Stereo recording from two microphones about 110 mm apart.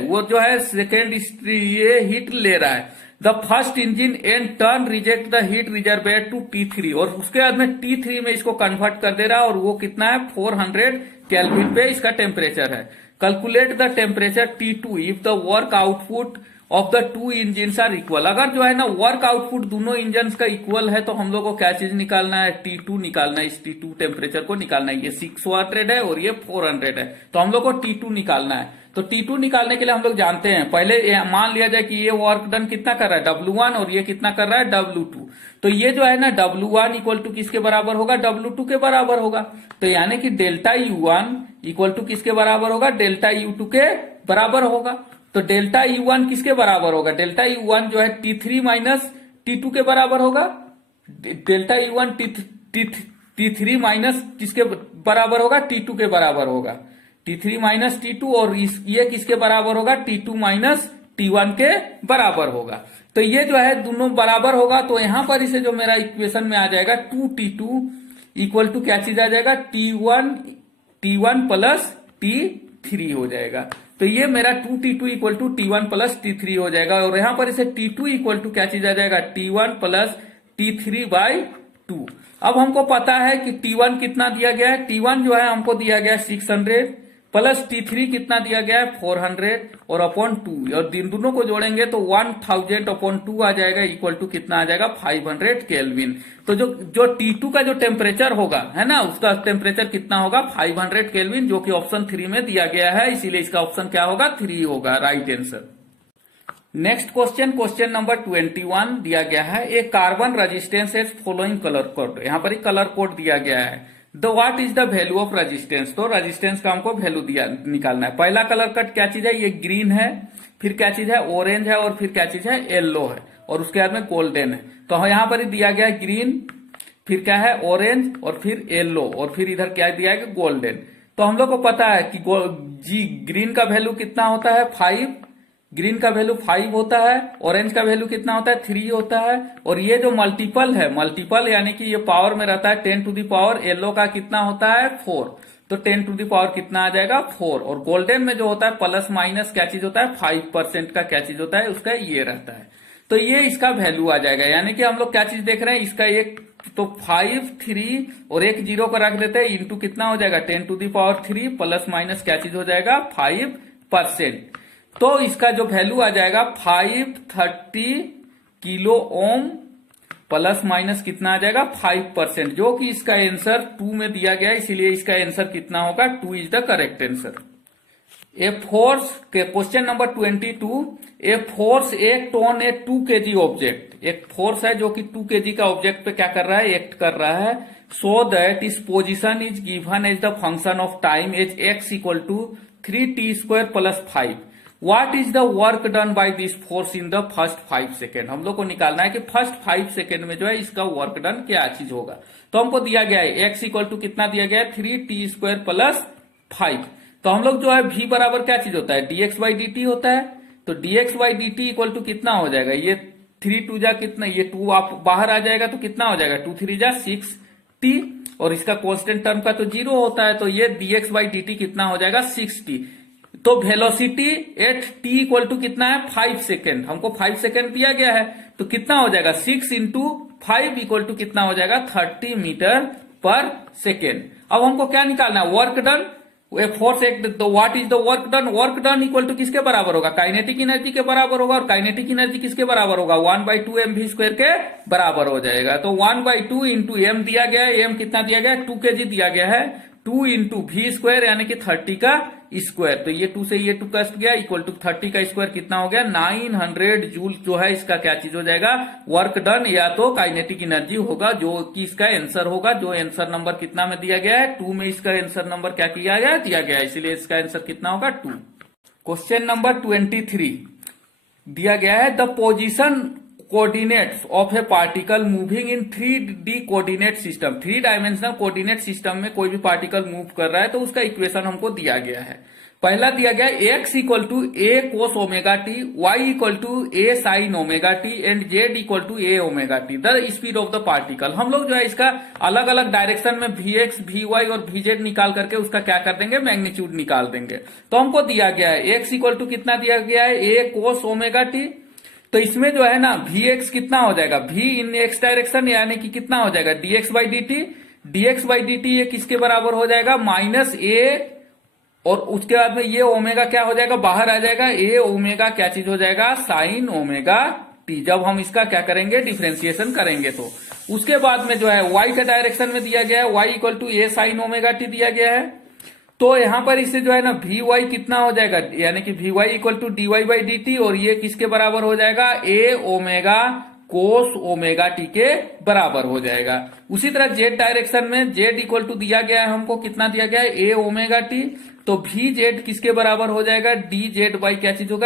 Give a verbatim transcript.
वो जो है सेकेंड ये हीट ले रहा है। The first engine and turn reject the heat reservoir to T three, और उसके बाद में टी थ्री में इसको कन्वर्ट कर दे रहा है, और वो कितना है फोर हंड्रेड केल्विन पे इसका टेम्परेचर है। Calculate the temperature T to if the work output of the two engine are equal. अगर जो है ना वर्क आउटपुट दोनों इंजन का इक्वल है तो हम लोग को क्या चीज निकालना है, टी टू निकालना है। इस टी टू टेम्परेचर को निकालना है। ये सिक्स हंड्रेड है और ये फोर हंड्रेड है, तो हम लोग को टी टू निकालना है। तो टी टू निकालने के लिए हम लोग जानते हैं, पहले मान लिया जाए कि ये वर्क डन कितना कर रहा है डब्ल्यू वन, और ये कितना कर रहा है डब्ल्यू टू। तो ये जो है ना डब्ल्यू वन इक्वल टू किसके बराबर होगा, डब्ल्यू टू के बराबर होगा। तो यानी कि delta U one equal to किसके बराबर होगा, डेल्टा यू टू के बराबर होगा। तो डेल्टा यू वन किसके बराबर होगा, डेल्टा यू वन जो है T three minus T to के बराबर होगा। Delta U one T three minus किसके बराबर होगा, टी टू के बराबर होगा। T three minus T to, और इस ये किसके बराबर होगा, T to minus T one के बराबर होगा। तो ये जो है दोनों बराबर होगा। तो यहां पर इसे जो मेरा इक्वेशन में आ जाएगा to T two equal to क्या चीज आ जाएगा, T one T one plus T three हो जाएगा। तो ये मेरा to T two equal to T one plus T three हो जाएगा। और यहां पर इसे टी टू इक्वल टू क्या चीज आ जाएगा, T one plus T three by two. अब हमको पता है कि टी वन कितना दिया गया है, टी वन जो है हमको दिया गया है six hundred plus T three कितना दिया गया है फोर हंड्रेड और अपॉन टू, और दिन दोनों को जोड़ेंगे तो वन थाउजेंड अपॉन टू आ जाएगा इक्वल टू कितना आ जाएगा फाइव हंड्रेड केल्विन। तो जो जो टी टू का जो टेम्परेचर होगा है ना, उसका टेम्परेचर कितना होगा फाइव हंड्रेड केल्विन, जो कि ऑप्शन थ्री में दिया गया है, इसीलिए इसका ऑप्शन क्या होगा, थ्री होगा, right answer. Next question, question number twenty one दिया गया है, ए carbon resistance as following colour code. यहाँ पर एक कलर कोड दिया गया है, the what is the value of resistance. तो रेजिस्टेंस का हमको वैल्यू दिया निकालना है। पहला कलर कट क्या चीज है, ये ग्रीन है, फिर क्या चीज है ऑरेंज है, और फिर क्या चीज है येलो है, और उसके बाद में गोल्डन है। तो यहाँ पर दिया गया है ग्रीन, फिर क्या है ऑरेंज, और फिर येलो, और फिर इधर क्या दिया है गोल्डन। तो हम लोग को पता है कि जी ग्रीन का वैल्यू कितना होता है फाइव, ग्रीन का वैल्यू फाइव होता है, ऑरेंज का वैल्यू कितना होता है थ्री होता है, और ये जो मल्टीपल है, मल्टीपल यानी कि ये पावर में रहता है ten to the power, yellow का कितना होता है फोर, तो टेन टू दी पावर कितना आ जाएगा फोर, और गोल्डन में जो होता है प्लस माइनस क्या चीज होता है फाइव परसेंट का क्या चीज होता है उसका ये रहता है। तो ये इसका वैल्यू आ जाएगा, यानी कि हम लोग क्या चीज देख रहे हैं, इसका एक तो फाइव थ्री और एक जीरो को रख देते हैं, इंटू कितना हो जाएगा ten to the power three plus minus क्या चीज हो जाएगा फाइव परसेंट। तो इसका जो वैल्यू आ जाएगा five thirty kilo ohm plus minus कितना आ जाएगा फाइव परसेंट, जो कि इसका आंसर टू में दिया गया है, इसीलिए इसका आंसर कितना होगा two is the correct answer. A force के question number twenty two, a force act on A two KG object, एक फोर्स है जो कि टू केजी का ऑब्जेक्ट पे क्या कर रहा है, एक्ट कर रहा है, सो दैट इस position is given as the function of time as x equal to three T square plus five. What is the work done by this force in the first five second. हम लोग को निकालना है कि first five second में जो है इसका वर्क डन क्या चीज होगा। तो हमको दिया गया है एक्स इक्वल टू कितना दिया गया है, three T square plus five. तो हम लोग जो है v बराबर क्या चीज होता है, dx बाई डी टी होता है। तो dx by D T equal to कितना हो जाएगा, ये थ्री टू जा कितना, ये टू आप बाहर आ जाएगा तो कितना हो जाएगा, टू थ्री जा सिक्स टी, और इसका कांस्टेंट टर्म का तो जीरो होता है, तो ये dx बाई डी टी कितना हो जाएगा, सिक्स टी। तो velocity at t equal to कितना है, फाइव सेकेंड। हमको फाइव सेकेंड दिया गया है, तो कितना हो जाएगा, six into five equal to कितना हो जाएगा, थर्टी मीटर पर सेकेंड। अब हमको क्या निकालना है, work done. Force act, what is the work done, work done equal to किसके बराबर होगा, काइनेटिक एनर्जी के बराबर होगा, और काइनेटिक एनर्जी किसके बराबर होगा, one by two M we square के बराबर हो जाएगा। तो one by two into M दिया गया है, एम कितना दिया गया है, टू के जी दिया गया है, टू इंटू वी स्क्वायर यानी कि थर्टी का स्क्वायर। तो ये टू से ये टू कट गया, इक्वल टू थर्टी का स्क्वायर कितना हो गया, नाइन हंड्रेड जूल जो है इसका क्या चीज हो जाएगा, वर्क डन, या तो काइनेटिक एनर्जी होगा, जो कि इसका आंसर होगा। जो आंसर नंबर कितना में दिया गया है, टू में इसका आंसर नंबर क्या किया गया दिया गया है, इसलिए इसका आंसर कितना होगा, to. Question number twenty three दिया गया है, the position coordinates of A particle moving in three D coordinate system, three dimensional coordinate system में कोई भी पार्टिकल मूव कर रहा है तो उसका इक्वेशन हमको दिया गया है। पहला दिया गया x equal to A cos omega T, Y equal to A sine omega T and Z equal to A omega T, the speed of the particle. हम लोग जो है इसका अलग अलग डायरेक्शन में vx, vy और vz निकाल करके उसका क्या कर देंगे, मैग्नीट्यूड निकाल देंगे। तो हमको दिया गया है x इक्वल टू कितना दिया गया है, ए कोस ओमेगा टी। तो इसमें जो है ना vx कितना हो जाएगा, v इन x डायरेक्शन यानी कि कितना हो जाएगा, dx by D T, dx by D T ये किसके बराबर हो जाएगा, माइनस ए, और उसके बाद में ये ओमेगा क्या हो जाएगा, बाहर आ जाएगा, ए ओमेगा क्या चीज हो जाएगा, साइन ओमेगा टी, जब हम इसका क्या करेंगे, डिफ्रेंसिएशन करेंगे। तो उसके बाद में जो है y का डायरेक्शन में दिया गया है, y equal to A sine omega T दिया गया है। तो यहां पर इससे जो है ना vy कितना हो जाएगा, यानी कि vy equal to dy by D T, और ये किसके बराबर हो जाएगा, a omega cos omega T के बराबर हो जाएगा। उसी तरह z डायरेक्शन में z इक्वल टू दिया गया है हमको, कितना दिया गया है, a ओमेगा टी। तो vz किसके बराबर हो जाएगा, dz बाई क्या चीज होगा,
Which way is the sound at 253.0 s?
30° right (ahead or behind).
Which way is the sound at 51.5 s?
45° right (ahead or behind).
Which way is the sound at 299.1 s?
35° right (ahead or behind).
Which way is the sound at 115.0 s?
30° right (ahead or behind).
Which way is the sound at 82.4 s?
35° right (ahead or behind).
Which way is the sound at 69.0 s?
35° right (ahead or behind).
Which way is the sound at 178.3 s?
40° right (ahead or behind).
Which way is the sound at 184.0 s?
35° right (ahead or behind).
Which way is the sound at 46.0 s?
40° right (ahead or behind).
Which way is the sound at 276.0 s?
30° right (ahead or behind).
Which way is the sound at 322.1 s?
35° right (ahead or behind).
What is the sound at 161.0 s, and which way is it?
Speech, 30° right (ahead or behind).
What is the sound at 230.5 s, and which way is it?
Speech, 30° right (ahead or behind).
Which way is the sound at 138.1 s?
30° right (ahead or behind).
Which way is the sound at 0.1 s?
30° right (ahead or behind).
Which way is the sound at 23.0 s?
30° right (ahead or behind).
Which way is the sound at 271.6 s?
30° right (ahead or behind).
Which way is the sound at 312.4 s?
30° right (ahead or behind).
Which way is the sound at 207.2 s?
35° right (ahead or behind).